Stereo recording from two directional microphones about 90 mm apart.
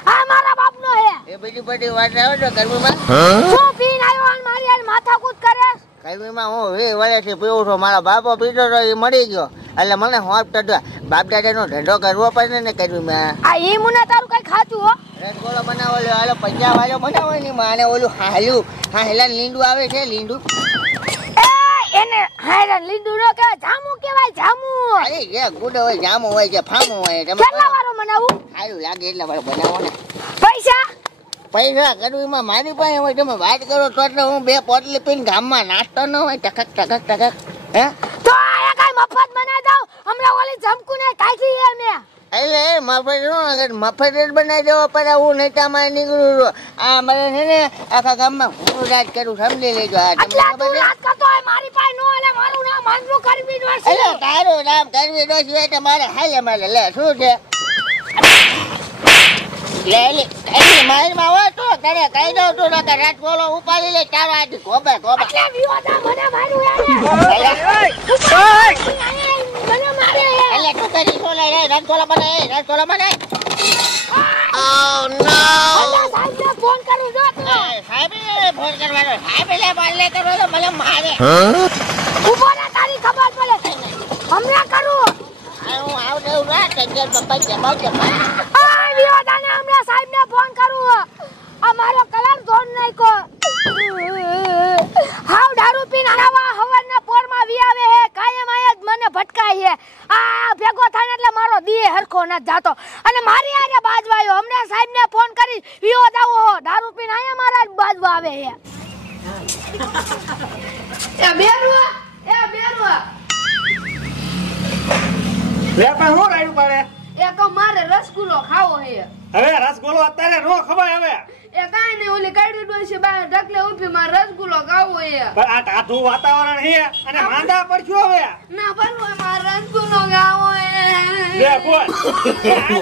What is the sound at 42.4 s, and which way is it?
Speech, 60° left (ahead or behind).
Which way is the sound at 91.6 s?
75° left (ahead or behind).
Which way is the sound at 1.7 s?
65° left (ahead or behind).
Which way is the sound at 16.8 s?
90° left.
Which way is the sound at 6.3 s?
55° left (ahead or behind).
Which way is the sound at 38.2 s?
35° left (ahead or behind).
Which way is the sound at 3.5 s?
45° left (ahead or behind).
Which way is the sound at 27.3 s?
30° left (ahead or behind).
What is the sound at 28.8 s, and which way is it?
Speech, 70° left (ahead or behind).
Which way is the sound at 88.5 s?
30° left (ahead or behind).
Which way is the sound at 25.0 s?
65° left (ahead or behind).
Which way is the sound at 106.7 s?
20° left (ahead or behind).